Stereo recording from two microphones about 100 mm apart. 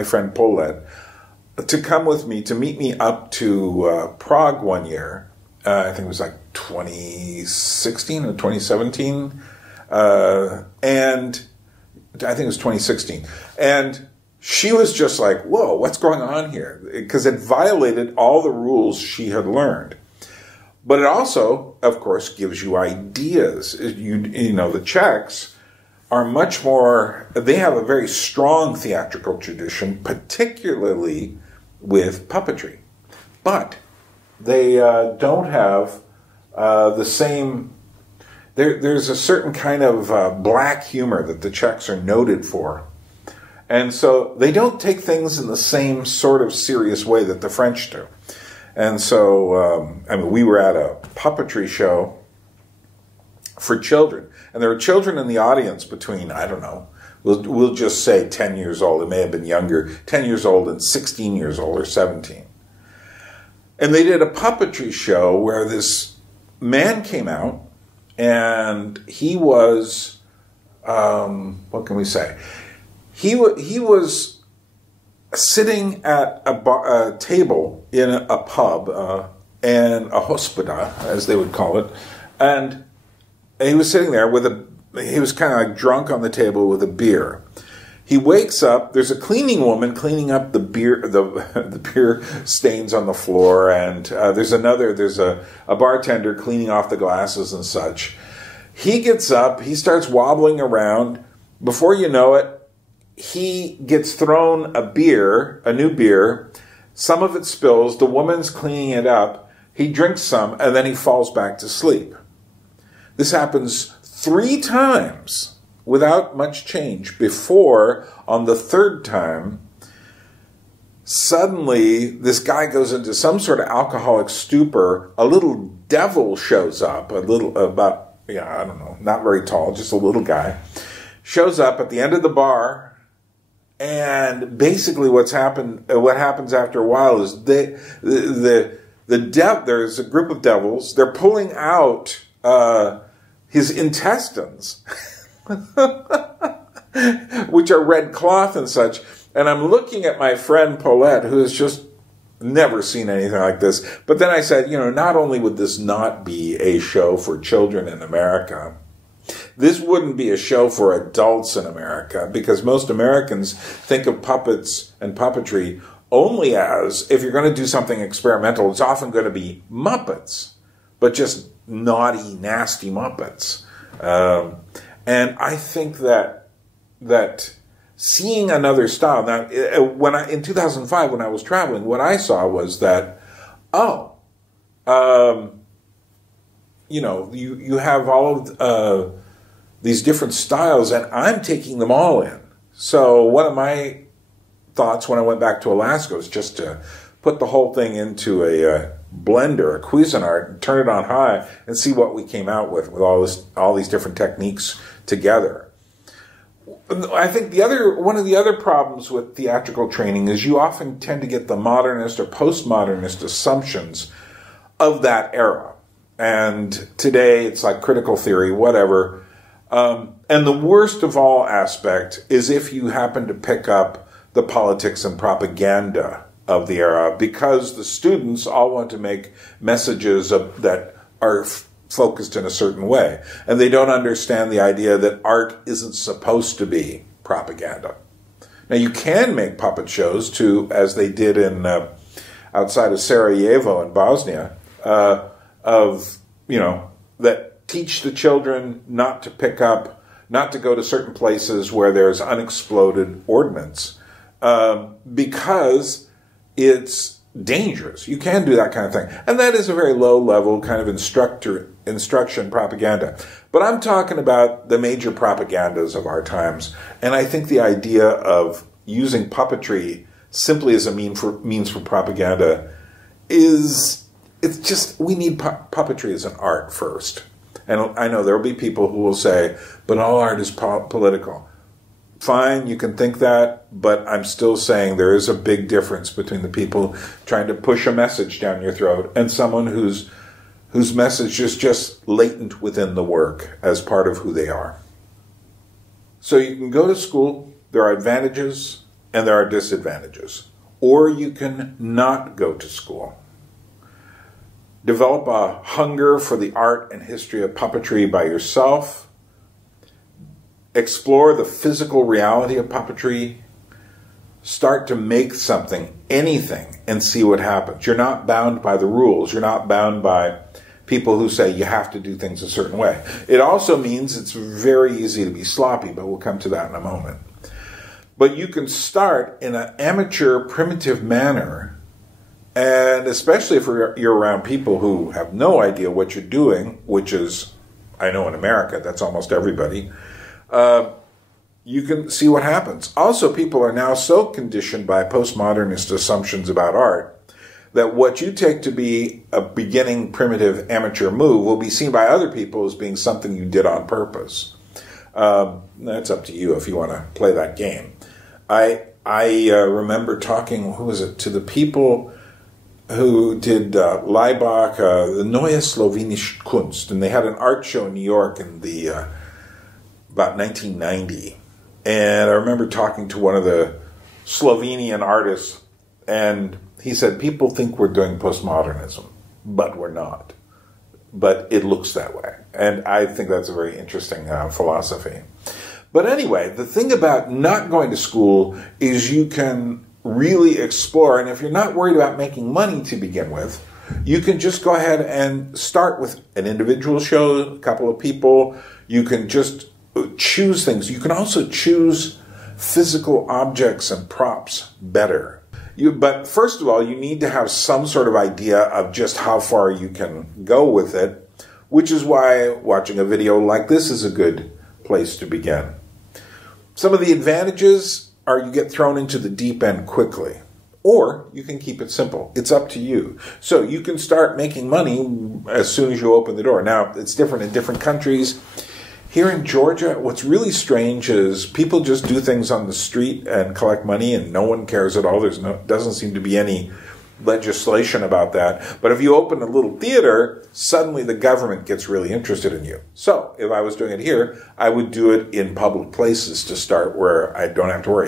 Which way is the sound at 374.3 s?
15° right (ahead or behind).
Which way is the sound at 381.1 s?
15° right (ahead or behind).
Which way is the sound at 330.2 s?
10° right (ahead or behind).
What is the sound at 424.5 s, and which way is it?
Speech, centre (ahead or behind).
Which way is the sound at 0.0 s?
Centre (ahead or behind).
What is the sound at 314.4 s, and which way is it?
Speech, 10° right (ahead or behind).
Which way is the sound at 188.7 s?
Centre (ahead or behind).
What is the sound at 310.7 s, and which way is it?
Speech, 10° right (ahead or behind).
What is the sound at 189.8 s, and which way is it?
Speech, centre (ahead or behind).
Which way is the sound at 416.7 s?
Centre (ahead or behind).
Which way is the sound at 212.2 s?
10° right (ahead or behind).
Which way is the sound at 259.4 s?
Centre (ahead or behind).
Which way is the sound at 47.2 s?
5° right (ahead or behind).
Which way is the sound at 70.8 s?
Centre (ahead or behind).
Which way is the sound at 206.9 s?
10° right (ahead or behind).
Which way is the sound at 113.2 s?
Centre (ahead or behind).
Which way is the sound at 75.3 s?
Centre (ahead or behind).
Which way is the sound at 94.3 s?
5° right (ahead or behind).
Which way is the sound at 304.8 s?
10° right (ahead or behind).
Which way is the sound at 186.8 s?
Centre (ahead or behind).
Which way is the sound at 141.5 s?
Centre (ahead or behind).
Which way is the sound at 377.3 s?
15° right (ahead or behind).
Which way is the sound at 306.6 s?
10° right (ahead or behind).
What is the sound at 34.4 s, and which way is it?
Speech, 15° right (ahead or behind).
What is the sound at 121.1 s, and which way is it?
Speech, centre (ahead or behind).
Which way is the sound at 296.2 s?
10° right (ahead or behind).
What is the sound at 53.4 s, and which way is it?
Speech, 5° right (ahead or behind).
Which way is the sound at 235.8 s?
5° right (ahead or behind).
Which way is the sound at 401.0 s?
Centre (ahead or behind).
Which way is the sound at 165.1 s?
5° right (ahead or behind).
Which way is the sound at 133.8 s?
5° right (ahead or behind).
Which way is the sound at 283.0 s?
Centre (ahead or behind).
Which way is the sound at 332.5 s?
5° right (ahead or behind).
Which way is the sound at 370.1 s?
5° right (ahead or behind).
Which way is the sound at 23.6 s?
Centre (ahead or behind).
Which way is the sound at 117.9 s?
5° right (ahead or behind).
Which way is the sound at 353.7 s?
5° right (ahead or behind).